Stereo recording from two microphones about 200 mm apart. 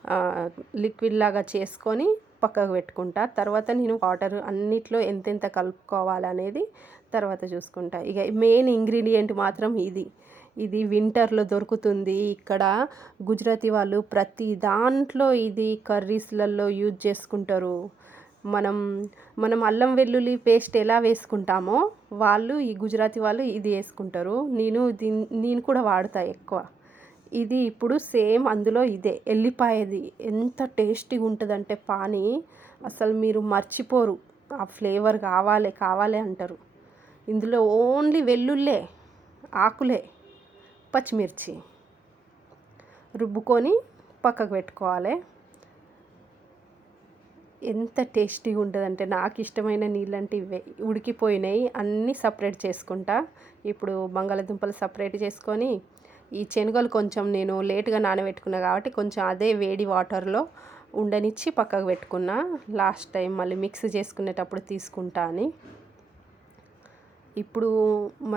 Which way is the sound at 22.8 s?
5° right (ahead or behind).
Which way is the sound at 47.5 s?
10° right (ahead or behind).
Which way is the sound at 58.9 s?
15° left (ahead or behind).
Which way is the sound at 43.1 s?
5° right (ahead or behind).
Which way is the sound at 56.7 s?
15° left (ahead or behind).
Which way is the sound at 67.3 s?
10° right (ahead or behind).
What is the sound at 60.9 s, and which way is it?
Speech, centre (ahead or behind).